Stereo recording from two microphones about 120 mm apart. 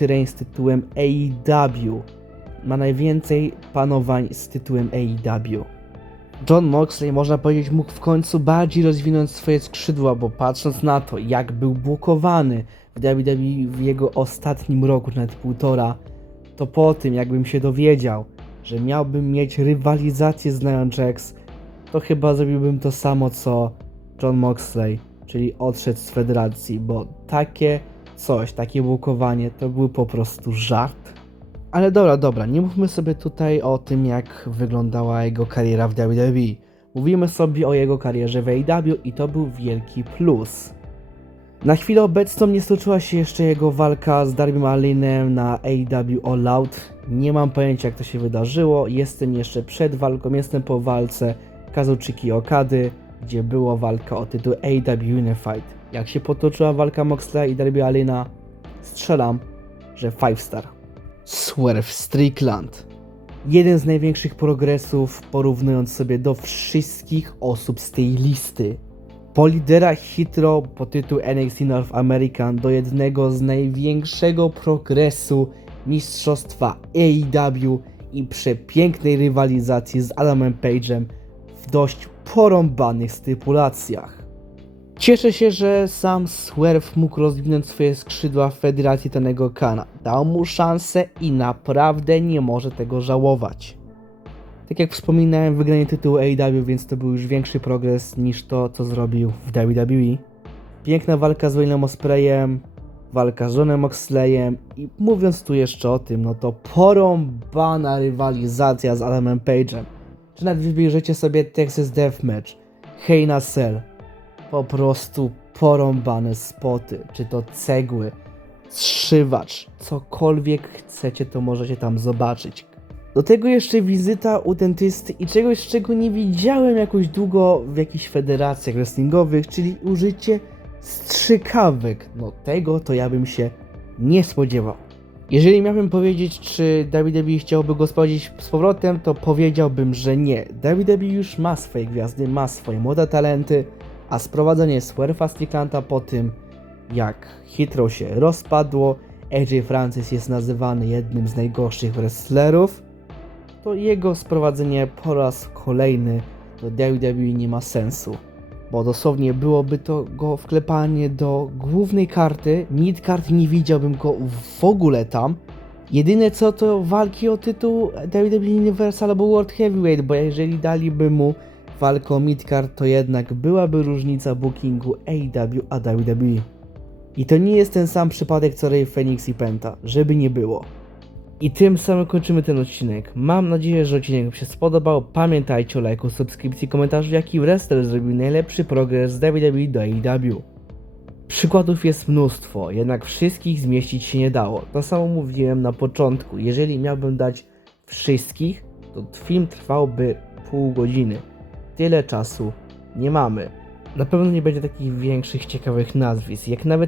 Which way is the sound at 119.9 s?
15° right (ahead or behind).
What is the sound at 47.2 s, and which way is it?
Speech, 5° right (ahead or behind).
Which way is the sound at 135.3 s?
5° right (ahead or behind).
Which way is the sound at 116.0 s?
25° right (ahead or behind).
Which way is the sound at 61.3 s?
Centre (ahead or behind).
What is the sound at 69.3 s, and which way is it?
Speech, 20° right (ahead or behind).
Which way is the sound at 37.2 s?
15° right (ahead or behind).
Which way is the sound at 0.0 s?
20° right (ahead or behind).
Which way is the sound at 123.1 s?
20° right (ahead or behind).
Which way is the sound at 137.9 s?
10° right (ahead or behind).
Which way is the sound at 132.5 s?
25° right (ahead or behind).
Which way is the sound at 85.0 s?
Centre (ahead or behind).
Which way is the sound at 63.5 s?
20° right (ahead or behind).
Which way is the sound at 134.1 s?
10° right (ahead or behind).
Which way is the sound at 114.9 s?
25° right (ahead or behind).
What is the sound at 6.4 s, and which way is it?
Speech, centre (ahead or behind).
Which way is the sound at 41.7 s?
15° right (ahead or behind).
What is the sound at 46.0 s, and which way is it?
Speech, 20° right (ahead or behind).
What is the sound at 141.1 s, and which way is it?
Speech, 5° right (ahead or behind).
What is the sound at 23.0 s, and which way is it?
Speech, 25° right (ahead or behind).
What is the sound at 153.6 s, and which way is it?
Speech, 15° right (ahead or behind).